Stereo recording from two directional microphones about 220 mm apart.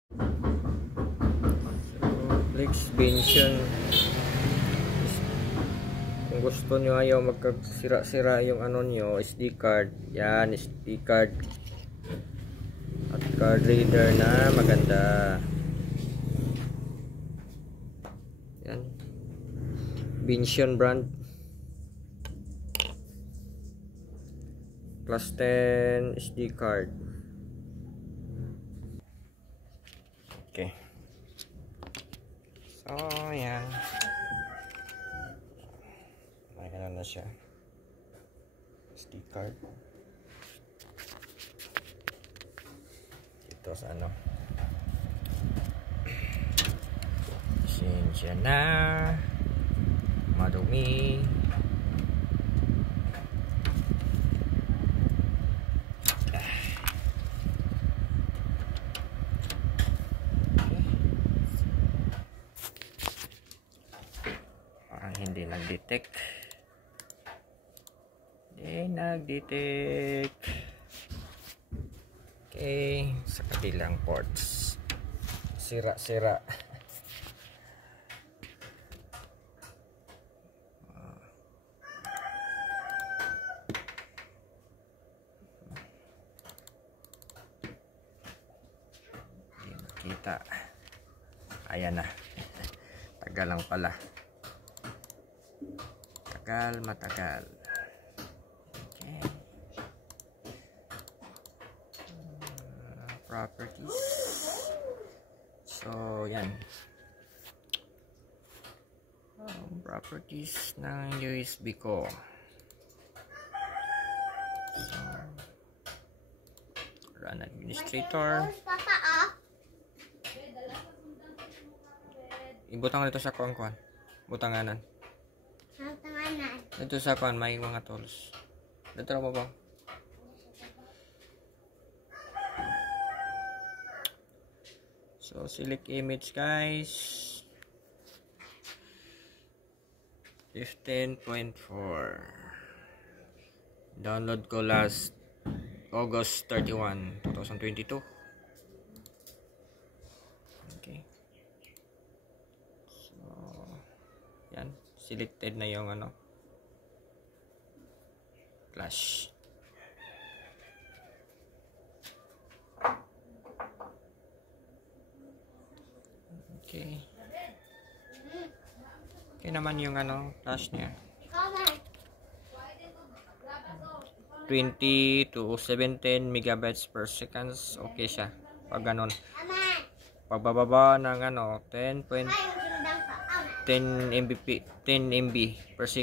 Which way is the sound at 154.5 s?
15° right (ahead or behind).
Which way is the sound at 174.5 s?
10° right (ahead or behind).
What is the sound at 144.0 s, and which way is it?
Speech, 5° right (ahead or behind).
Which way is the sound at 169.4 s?
15° right (ahead or behind).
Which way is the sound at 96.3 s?
10° right (ahead or behind).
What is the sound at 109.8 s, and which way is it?
Speech, 10° right (ahead or behind).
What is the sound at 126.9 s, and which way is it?
Speech, 20° right (ahead or behind).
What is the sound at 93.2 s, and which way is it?
Speech, 10° right (ahead or behind).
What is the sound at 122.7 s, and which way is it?
Speech, 20° right (ahead or behind).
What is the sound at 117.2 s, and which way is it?
Speech, 15° right (ahead or behind).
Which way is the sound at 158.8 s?
15° right (ahead or behind).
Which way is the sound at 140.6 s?
10° right (ahead or behind).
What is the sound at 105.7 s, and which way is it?
Speech, 15° right (ahead or behind).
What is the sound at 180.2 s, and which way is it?
Speech, 10° right (ahead or behind).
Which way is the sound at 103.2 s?
10° right (ahead or behind).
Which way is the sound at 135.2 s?
20° right (ahead or behind).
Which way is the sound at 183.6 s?
10° right (ahead or behind).